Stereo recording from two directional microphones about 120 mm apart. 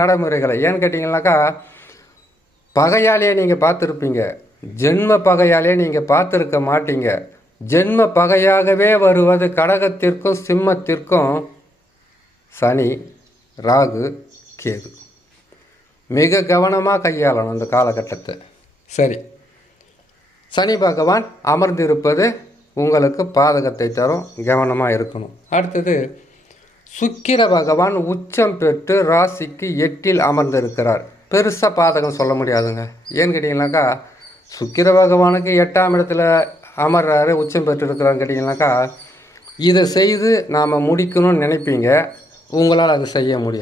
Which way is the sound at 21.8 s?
25° left (ahead or behind).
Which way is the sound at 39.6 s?
35° left (ahead or behind).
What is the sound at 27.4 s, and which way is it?
Speech, 35° left (ahead or behind).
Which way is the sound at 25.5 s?
90° left.